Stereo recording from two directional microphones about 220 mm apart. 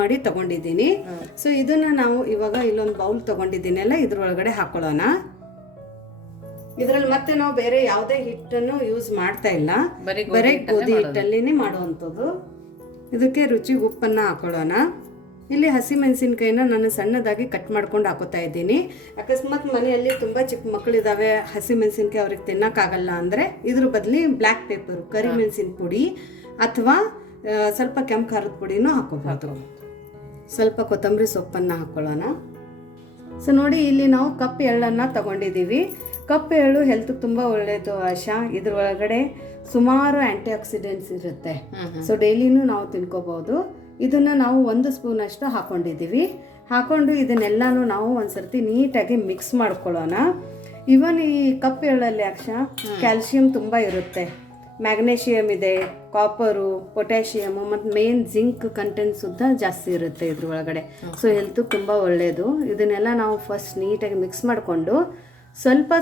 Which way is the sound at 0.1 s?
50° left (ahead or behind).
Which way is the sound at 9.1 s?
50° left (ahead or behind).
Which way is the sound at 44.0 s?
20° left (ahead or behind).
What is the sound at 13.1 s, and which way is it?
A woman's voice, 50° left (ahead or behind).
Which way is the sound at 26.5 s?
50° left (ahead or behind).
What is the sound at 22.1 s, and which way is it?
A woman's voice, 50° left (ahead or behind).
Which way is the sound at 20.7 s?
50° left (ahead or behind).